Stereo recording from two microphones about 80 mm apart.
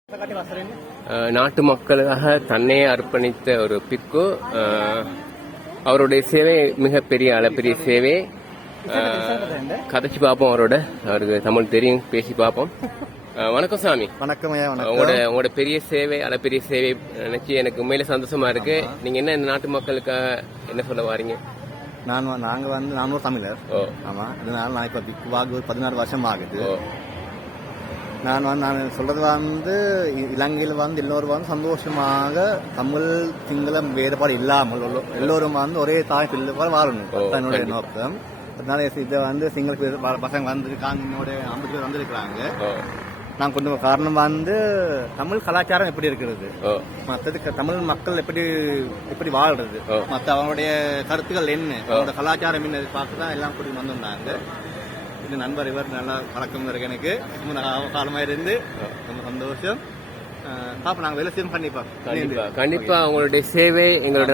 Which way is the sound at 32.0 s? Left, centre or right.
Right.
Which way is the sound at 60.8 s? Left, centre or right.
Centre.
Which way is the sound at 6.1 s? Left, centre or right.
Right.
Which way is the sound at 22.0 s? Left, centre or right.
Right.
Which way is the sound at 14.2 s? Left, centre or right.
Right.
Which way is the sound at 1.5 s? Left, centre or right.
Right.